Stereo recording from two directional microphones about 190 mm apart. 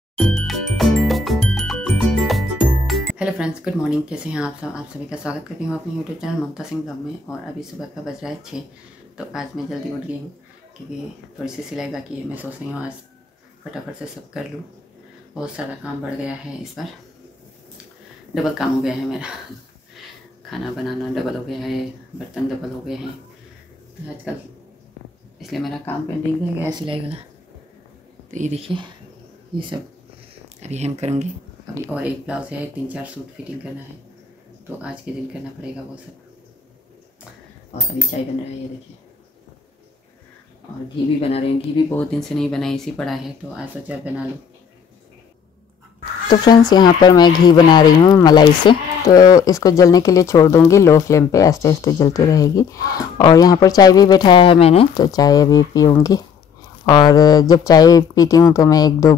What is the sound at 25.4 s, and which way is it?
Speech, centre (ahead or behind).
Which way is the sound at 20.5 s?
Centre (ahead or behind).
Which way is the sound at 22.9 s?
5° right (ahead or behind).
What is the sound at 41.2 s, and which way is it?
A woman's voice, 30° left (ahead or behind).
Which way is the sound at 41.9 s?
5° left (ahead or behind).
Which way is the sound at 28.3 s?
40° right (ahead or behind).